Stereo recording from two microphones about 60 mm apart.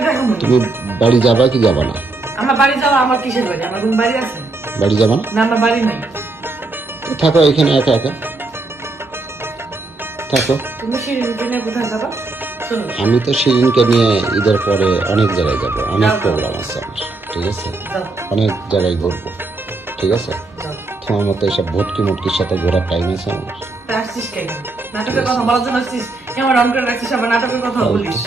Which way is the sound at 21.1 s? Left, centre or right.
Right.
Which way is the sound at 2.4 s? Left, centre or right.
Right.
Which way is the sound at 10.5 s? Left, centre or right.
Right.